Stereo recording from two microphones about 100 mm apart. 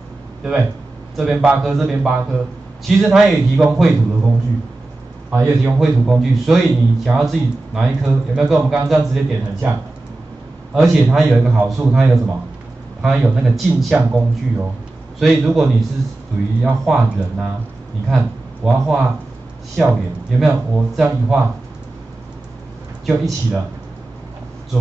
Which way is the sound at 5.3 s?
25° right (ahead or behind).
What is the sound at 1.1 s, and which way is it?
A man's voice, centre (ahead or behind).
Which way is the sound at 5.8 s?
5° right (ahead or behind).